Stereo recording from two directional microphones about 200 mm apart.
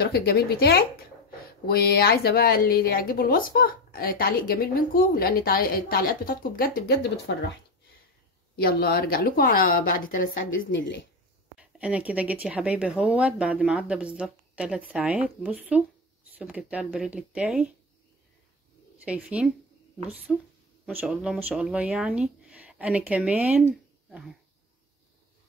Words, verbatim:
الاشتراك الجميل بتاعك. وعايزه بقى اللي يعجبه الوصفه تعليق جميل منكم، لان التعليقات بتاعتكم بجد بجد بتفرحني. يلا ارجع لكم بعد ثلاث ساعات باذن الله. انا كده جيت يا حبايبي اهوت بعد ما عدى بالظبط ثلاث ساعات. بصوا السمك بتاع البريل بتاعي، شايفين؟ بصوا ما شاء الله ما شاء الله. يعني انا كمان اهو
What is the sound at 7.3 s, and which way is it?
Speech, 60° left (ahead or behind).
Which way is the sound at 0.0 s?
50° left (ahead or behind).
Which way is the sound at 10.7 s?
65° left (ahead or behind).